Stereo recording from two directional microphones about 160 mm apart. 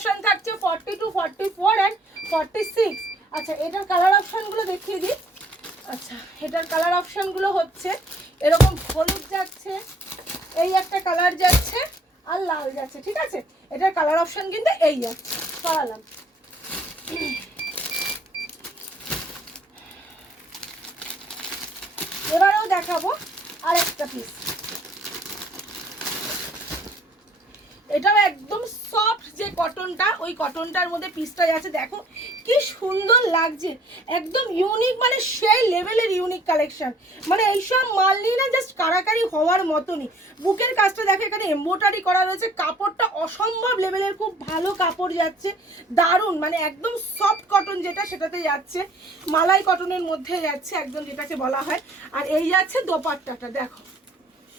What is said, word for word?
Option থাকছে forty two forty four and forty six. আচ্ছা এটার কালার অপশানগুলো দেখিয়ে দিই। আচ্ছা এটার কালার অপশানগুলো হচ্ছে এরকম হলুদ যাচ্ছে, এই একটা কালার যাচ্ছে আর লাল যাচ্ছে, ঠিক আছে। এটার কালার অপশান কিন্তু এই যাচ্ছে, সরালাম। এবারেও দেখাবো আর একটা পিস, এটাও একদম সফট যে কটনটা, ওই কটনটার মধ্যে পিসটা আছে। দেখো কি সুন্দর লাগছে, একদম ইউনিক, মানে সেই লেভেলের ইউনিক কালেকশন। মানে এইসব মাল নিয়ে না জাস্ট কারাকারি হওয়ার মতনই। বুকের কাজটা দেখো এখানে এমব্রয়ডারি করা রয়েছে, কাপড়টা অসম্ভব লেভেলের, খুব ভালো কাপড় যাচ্ছে, দারুণ, মানে একদম সফট কটন যেটা সেটাতে যাচ্ছে, মালাই কটনের মধ্যে যাচ্ছে একদম যেটাকে বলা হয়। আর এই যাচ্ছে দোপাট্টাটা, দেখো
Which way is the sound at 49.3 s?
20° left (ahead or behind).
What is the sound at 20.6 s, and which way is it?
Crumpling, 5° left (ahead or behind).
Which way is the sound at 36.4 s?
20° left (ahead or behind).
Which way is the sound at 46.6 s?
15° left (ahead or behind).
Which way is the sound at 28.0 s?
20° left (ahead or behind).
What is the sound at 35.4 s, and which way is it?
Speech, 15° left (ahead or behind).